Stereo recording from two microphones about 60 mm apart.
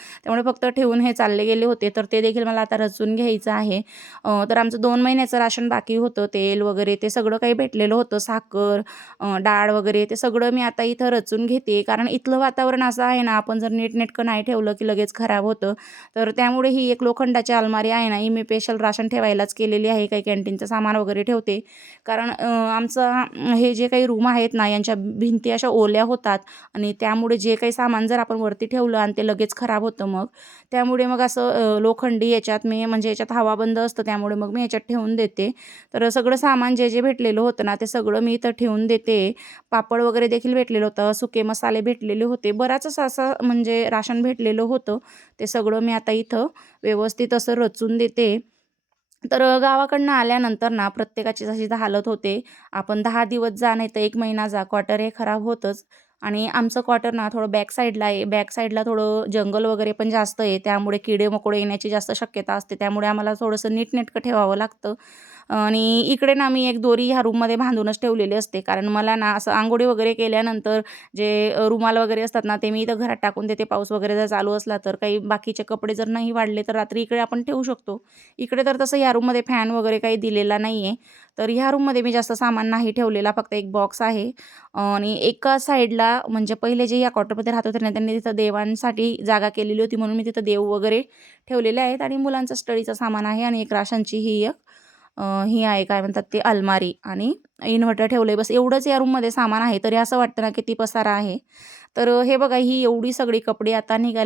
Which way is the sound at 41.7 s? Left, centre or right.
Right.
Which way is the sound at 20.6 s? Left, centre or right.
Right.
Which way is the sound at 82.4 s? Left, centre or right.
Right.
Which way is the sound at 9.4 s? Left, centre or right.
Right.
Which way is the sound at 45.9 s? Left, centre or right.
Right.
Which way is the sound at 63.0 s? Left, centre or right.
Right.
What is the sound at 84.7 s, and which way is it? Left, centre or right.
Speech, right.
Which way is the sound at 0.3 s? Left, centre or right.
Right.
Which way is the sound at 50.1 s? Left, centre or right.
Right.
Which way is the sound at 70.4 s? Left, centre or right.
Right.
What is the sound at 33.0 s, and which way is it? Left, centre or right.
A woman's voice, right.